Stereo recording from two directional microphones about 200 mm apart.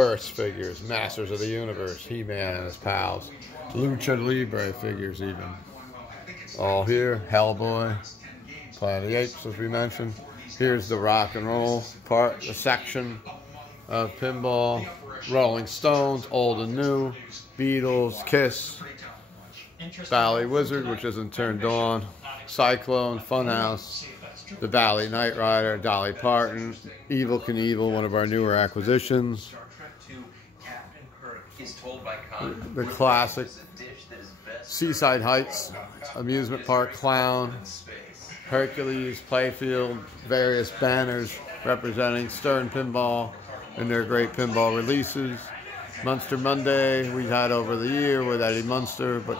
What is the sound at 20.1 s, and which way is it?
Speech, centre (ahead or behind).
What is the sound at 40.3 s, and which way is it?
Speech, 20° left (ahead or behind).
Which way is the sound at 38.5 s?
5° left (ahead or behind).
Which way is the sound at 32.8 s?
15° left (ahead or behind).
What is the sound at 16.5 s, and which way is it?
Speech, 5° left (ahead or behind).